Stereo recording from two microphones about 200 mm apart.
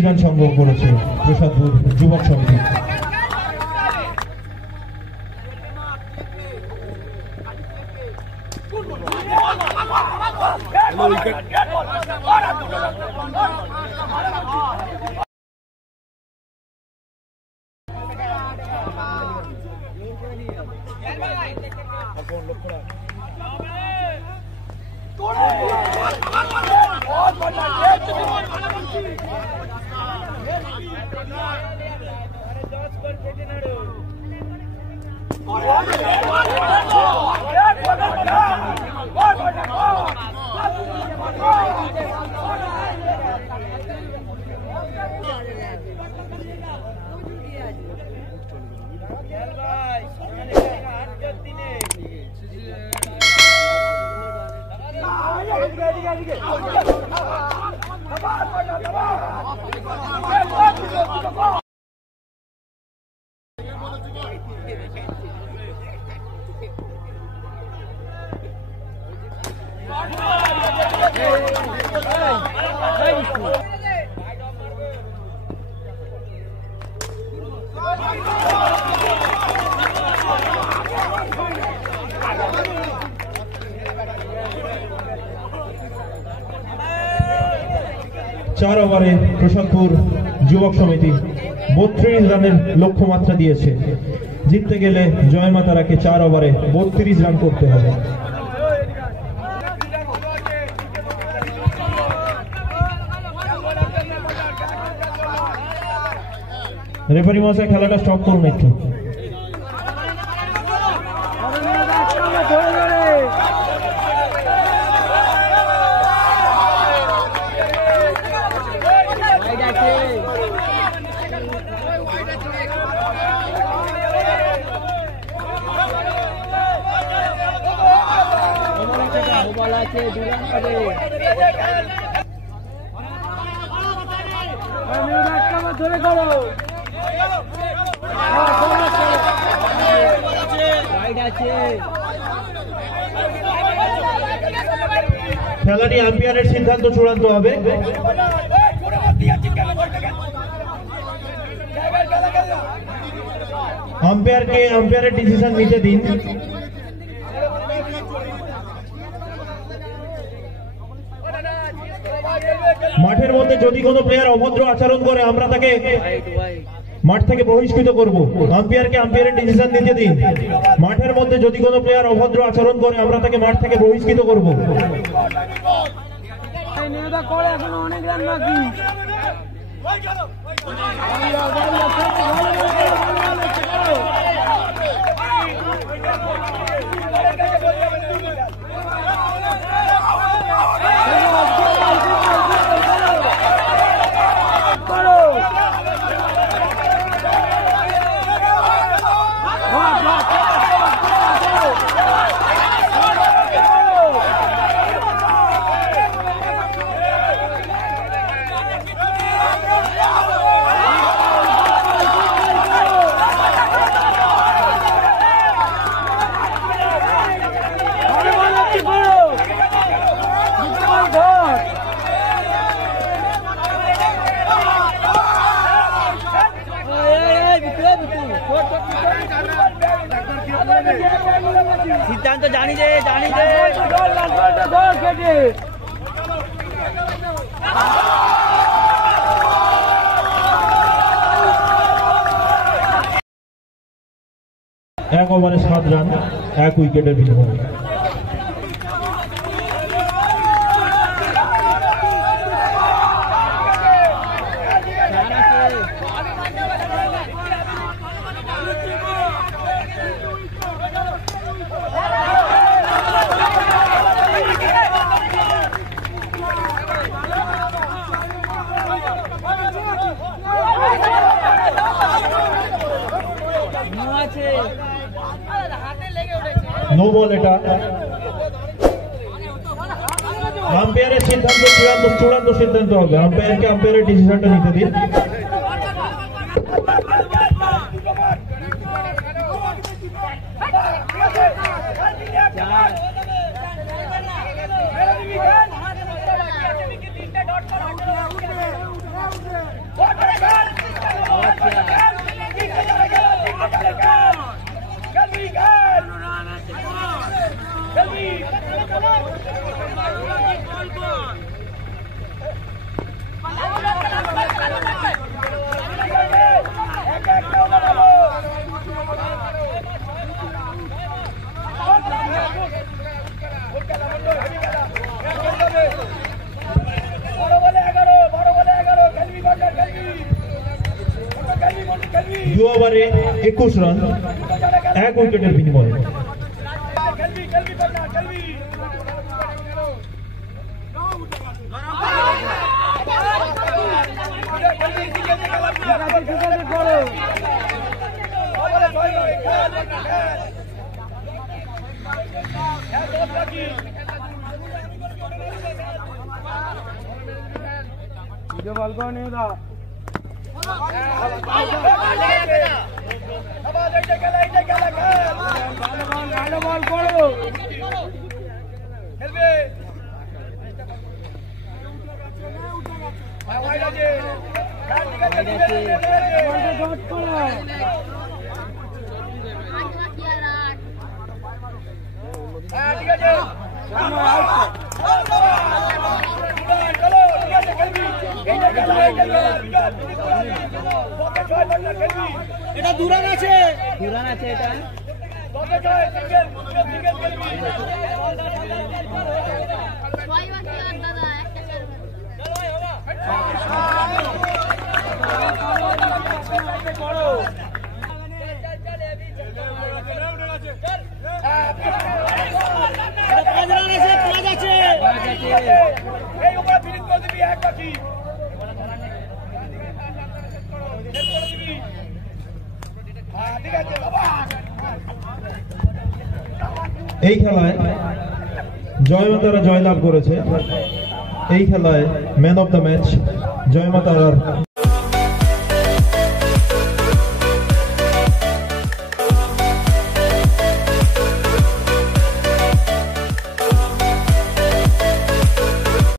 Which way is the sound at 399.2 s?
35° left (ahead or behind).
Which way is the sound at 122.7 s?
25° left (ahead or behind).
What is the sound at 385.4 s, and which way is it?
Speech, 45° left (ahead or behind).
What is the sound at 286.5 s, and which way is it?
Music, 40° left (ahead or behind).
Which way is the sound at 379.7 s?
55° left (ahead or behind).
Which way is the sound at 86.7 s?
35° left (ahead or behind).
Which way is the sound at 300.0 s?
45° left (ahead or behind).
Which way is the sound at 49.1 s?
40° left (ahead or behind).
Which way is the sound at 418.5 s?
45° left (ahead or behind).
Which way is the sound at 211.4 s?
25° left (ahead or behind).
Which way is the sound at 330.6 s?
45° left (ahead or behind).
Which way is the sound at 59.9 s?
15° right (ahead or behind).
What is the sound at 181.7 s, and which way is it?
Speech, 25° left (ahead or behind).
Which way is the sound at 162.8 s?
30° left (ahead or behind).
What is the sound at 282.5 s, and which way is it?
A man's voice, 35° left (ahead or behind).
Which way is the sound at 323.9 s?
45° left (ahead or behind).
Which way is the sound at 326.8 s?
50° left (ahead or behind).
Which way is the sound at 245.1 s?
40° left (ahead or behind).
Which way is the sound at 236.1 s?
25° left (ahead or behind).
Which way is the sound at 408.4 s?
35° left (ahead or behind).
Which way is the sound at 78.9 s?
35° left (ahead or behind).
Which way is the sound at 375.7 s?
40° left (ahead or behind).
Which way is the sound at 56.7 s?
20° left (ahead or behind).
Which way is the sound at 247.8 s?
25° left (ahead or behind).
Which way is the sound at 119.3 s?
45° left (ahead or behind).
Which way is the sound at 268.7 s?
20° left (ahead or behind).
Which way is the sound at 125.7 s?
25° left (ahead or behind).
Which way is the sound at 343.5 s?
50° left (ahead or behind).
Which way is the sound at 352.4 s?
55° left (ahead or behind).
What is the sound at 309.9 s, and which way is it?
Vehicle, 45° left (ahead or behind).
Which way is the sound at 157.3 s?
40° left (ahead or behind).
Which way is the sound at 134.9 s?
25° left (ahead or behind).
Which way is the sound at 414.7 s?
40° left (ahead or behind).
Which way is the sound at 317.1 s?
45° left (ahead or behind).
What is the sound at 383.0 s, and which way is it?
Vehicle, 40° left (ahead or behind).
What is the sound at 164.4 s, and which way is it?
A man's voice, 35° left (ahead or behind).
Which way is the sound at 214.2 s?
25° left (ahead or behind).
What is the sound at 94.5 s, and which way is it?
A man's voice, 35° left (ahead or behind).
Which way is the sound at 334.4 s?
50° left (ahead or behind).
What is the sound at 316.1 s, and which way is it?
Run, 40° left (ahead or behind).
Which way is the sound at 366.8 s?
10° left (ahead or behind).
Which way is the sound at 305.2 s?
40° left (ahead or behind).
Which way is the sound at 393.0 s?
50° right (ahead or behind).